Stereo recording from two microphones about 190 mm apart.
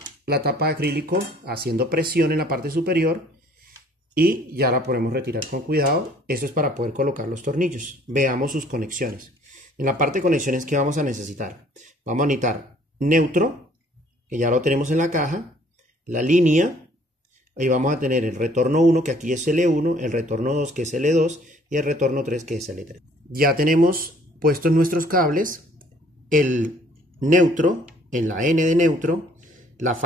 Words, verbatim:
la tapa de acrílico haciendo presión en la parte superior y ya la podemos retirar con cuidado. Eso es para poder colocar los tornillos. Veamos sus conexiones. En la parte de conexiones, ¿qué vamos a necesitar? Vamos a necesitar neutro, que ya lo tenemos en la caja, la línea, ahí vamos a tener el retorno uno, que aquí es L uno, el retorno dos, que es L dos, y el retorno tres, que es L tres. Ya tenemos puestos nuestros cables, el neutro, en la N de neutro, la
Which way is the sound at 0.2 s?
55° right (ahead or behind).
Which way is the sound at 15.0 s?
40° right (ahead or behind).